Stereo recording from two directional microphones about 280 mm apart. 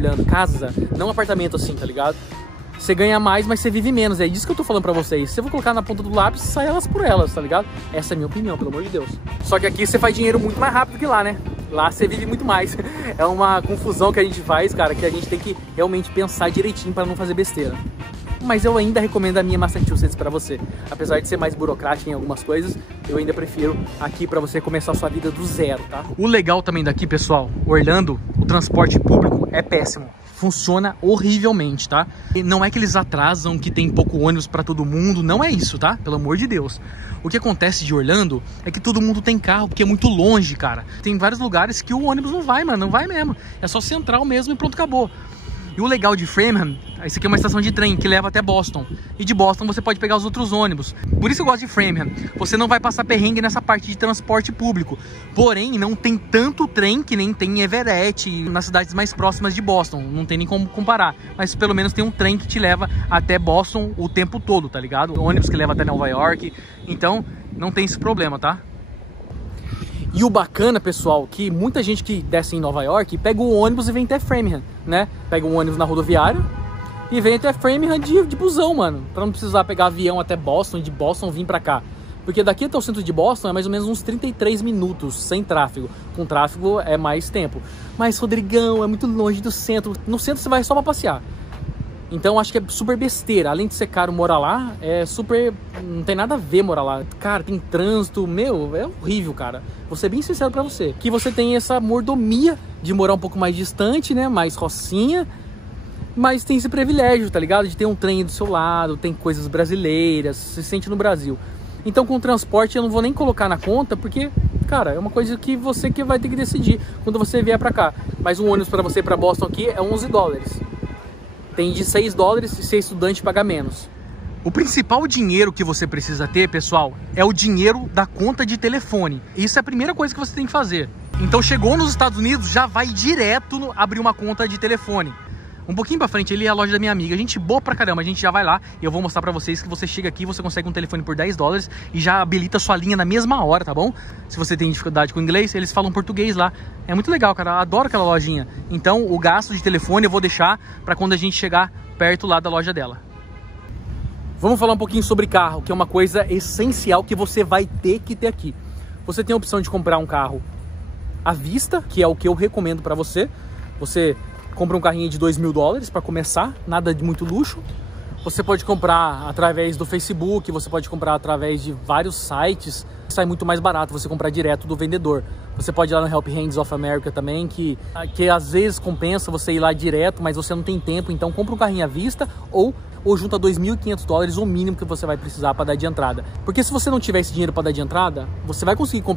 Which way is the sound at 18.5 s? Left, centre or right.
Centre.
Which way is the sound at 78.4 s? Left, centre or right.
Centre.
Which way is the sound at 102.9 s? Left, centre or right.
Centre.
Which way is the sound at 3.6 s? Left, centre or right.
Centre.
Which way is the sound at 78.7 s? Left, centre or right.
Centre.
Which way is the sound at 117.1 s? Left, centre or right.
Centre.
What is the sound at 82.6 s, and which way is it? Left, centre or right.
Speech, centre.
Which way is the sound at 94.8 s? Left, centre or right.
Centre.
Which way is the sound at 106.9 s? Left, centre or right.
Centre.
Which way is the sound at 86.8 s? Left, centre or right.
Centre.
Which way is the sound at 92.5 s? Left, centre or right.
Centre.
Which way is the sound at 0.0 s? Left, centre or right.
Centre.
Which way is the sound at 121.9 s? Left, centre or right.
Centre.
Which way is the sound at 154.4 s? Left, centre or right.
Centre.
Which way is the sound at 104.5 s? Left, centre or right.
Centre.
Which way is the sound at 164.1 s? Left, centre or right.
Centre.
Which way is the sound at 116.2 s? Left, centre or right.
Centre.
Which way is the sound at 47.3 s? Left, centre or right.
Centre.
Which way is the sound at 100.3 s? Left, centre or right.
Centre.